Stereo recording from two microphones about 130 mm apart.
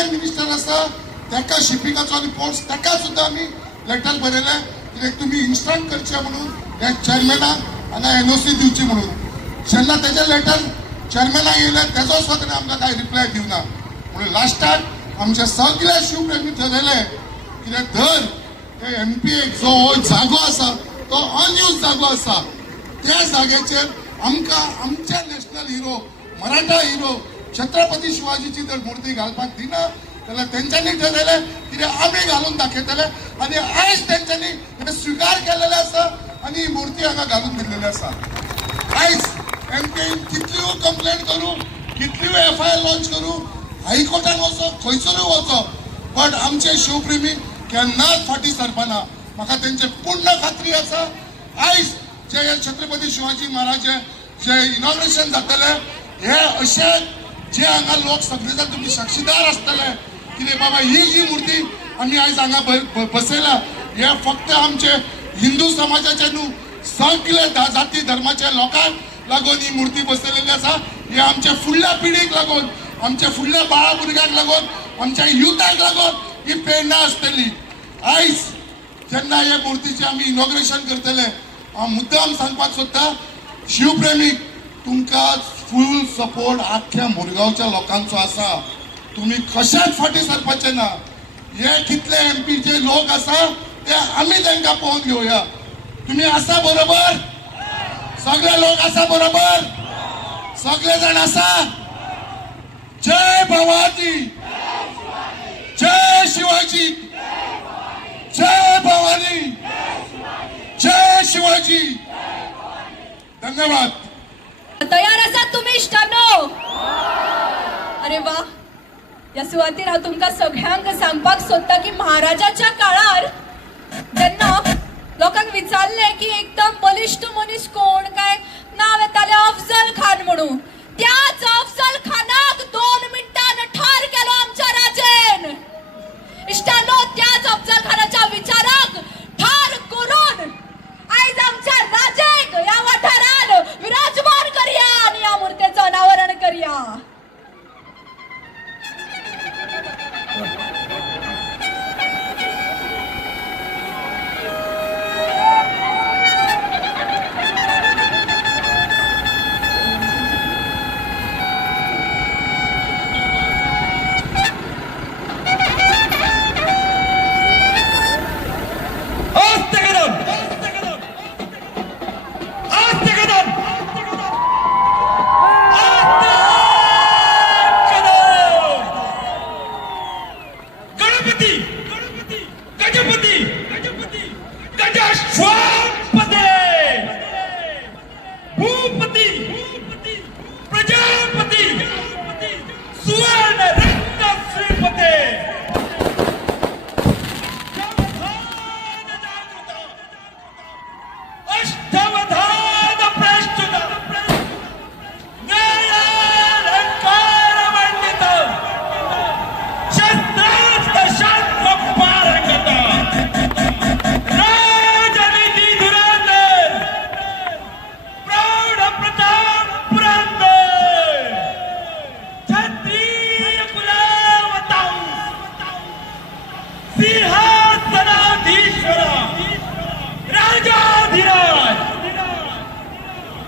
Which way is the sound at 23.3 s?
50° left (ahead or behind).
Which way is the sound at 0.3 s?
35° left (ahead or behind).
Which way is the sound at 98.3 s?
20° left (ahead or behind).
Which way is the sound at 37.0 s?
Centre (ahead or behind).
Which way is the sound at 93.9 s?
25° left (ahead or behind).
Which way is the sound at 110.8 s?
25° left (ahead or behind).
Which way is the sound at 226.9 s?
30° left (ahead or behind).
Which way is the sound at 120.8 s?
25° left (ahead or behind).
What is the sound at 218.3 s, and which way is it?
Music, 30° left (ahead or behind).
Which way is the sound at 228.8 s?
25° left (ahead or behind).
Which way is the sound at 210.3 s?
25° left (ahead or behind).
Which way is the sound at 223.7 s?
30° left (ahead or behind).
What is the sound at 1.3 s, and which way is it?
A man's voice, 35° left (ahead or behind).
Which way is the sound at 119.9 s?
35° left (ahead or behind).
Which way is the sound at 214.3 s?
25° left (ahead or behind).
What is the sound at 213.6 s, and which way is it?
Music, 25° left (ahead or behind).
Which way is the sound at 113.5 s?
20° left (ahead or behind).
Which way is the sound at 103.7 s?
30° left (ahead or behind).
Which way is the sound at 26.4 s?
15° left (ahead or behind).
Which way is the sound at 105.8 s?
30° left (ahead or behind).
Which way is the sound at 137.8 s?
Centre (ahead or behind).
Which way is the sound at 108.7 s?
35° left (ahead or behind).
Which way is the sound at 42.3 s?
10° left (ahead or behind).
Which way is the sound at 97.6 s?
20° left (ahead or behind).